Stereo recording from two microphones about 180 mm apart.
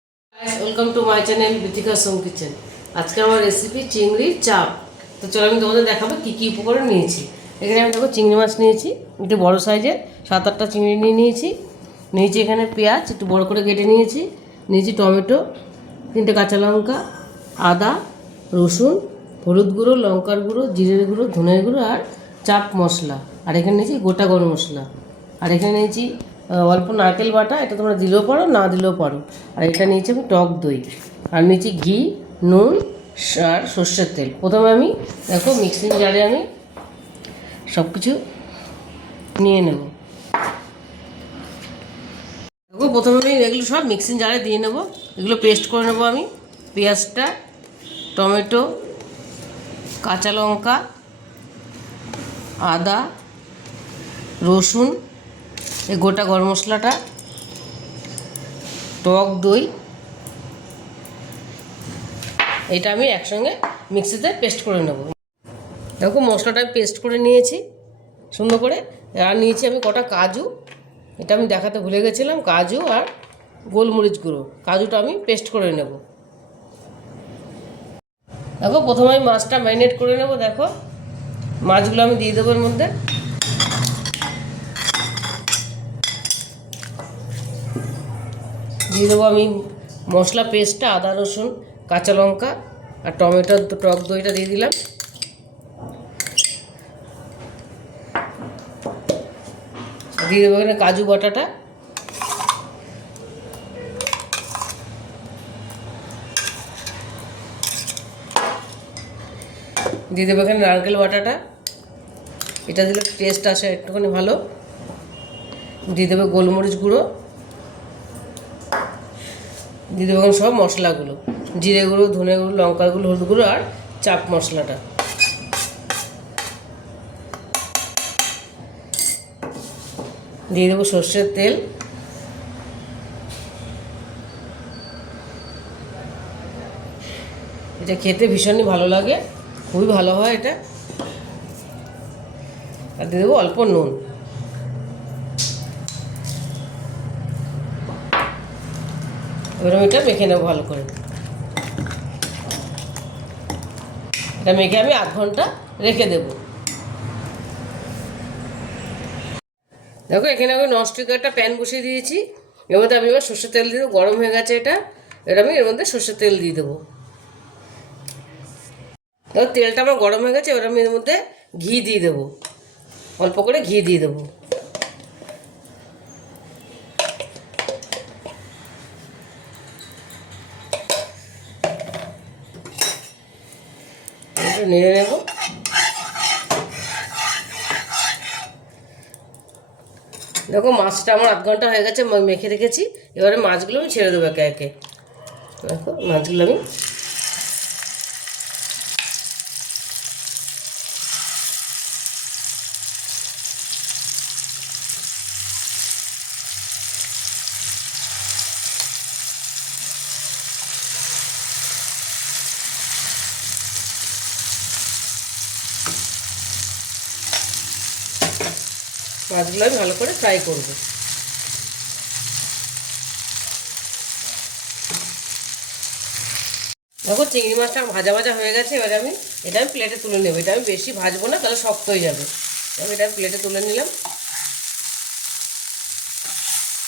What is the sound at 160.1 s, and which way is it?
Speech, 70° right (ahead or behind).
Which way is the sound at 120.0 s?
45° right (ahead or behind).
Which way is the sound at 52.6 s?
15° right (ahead or behind).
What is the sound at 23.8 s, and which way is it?
Speech, 20° right (ahead or behind).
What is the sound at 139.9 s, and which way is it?
Speech, 50° right (ahead or behind).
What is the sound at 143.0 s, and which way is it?
A woman's voice, 50° right (ahead or behind).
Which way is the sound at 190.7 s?
45° right (ahead or behind).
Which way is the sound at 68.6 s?
55° right (ahead or behind).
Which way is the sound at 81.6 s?
40° right (ahead or behind).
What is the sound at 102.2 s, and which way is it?
Rub, centre (ahead or behind).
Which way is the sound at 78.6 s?
30° right (ahead or behind).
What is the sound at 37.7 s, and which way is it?
Speech, 25° right (ahead or behind).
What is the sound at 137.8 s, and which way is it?
Speech, 55° right (ahead or behind).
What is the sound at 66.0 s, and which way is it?
A woman's voice, 60° right (ahead or behind).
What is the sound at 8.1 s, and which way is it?
A woman's voice, 10° right (ahead or behind).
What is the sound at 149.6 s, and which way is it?
A woman's voice, 45° right (ahead or behind).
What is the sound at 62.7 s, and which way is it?
A woman's voice, 25° right (ahead or behind).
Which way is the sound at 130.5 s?
35° right (ahead or behind).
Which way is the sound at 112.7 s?
50° right (ahead or behind).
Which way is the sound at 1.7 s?
30° right (ahead or behind).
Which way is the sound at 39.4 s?
25° right (ahead or behind).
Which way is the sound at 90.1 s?
50° right (ahead or behind).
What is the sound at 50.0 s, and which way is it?
Speech, 10° right (ahead or behind).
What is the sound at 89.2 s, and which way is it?
Speech, 35° right (ahead or behind).